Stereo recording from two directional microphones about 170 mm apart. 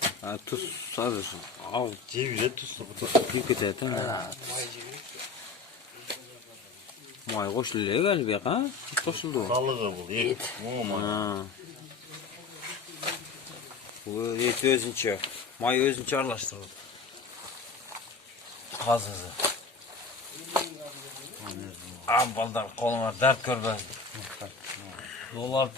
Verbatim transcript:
啊，吐啥子是？哦，鲫鱼的吐司不吐？有个在等啊。妈呀，qo'shildi galiba, ha? Qo'shildi. Balig'i bu, et. Ha. Bu et o'zincha, may o'zincha aralashtiradi. Qazizi. Avvaldan qo'lima dard ko'rmasdi. Dolar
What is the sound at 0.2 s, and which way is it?
Speech, 15° left (ahead or behind).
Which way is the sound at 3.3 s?
25° left (ahead or behind).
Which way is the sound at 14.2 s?
15° left (ahead or behind).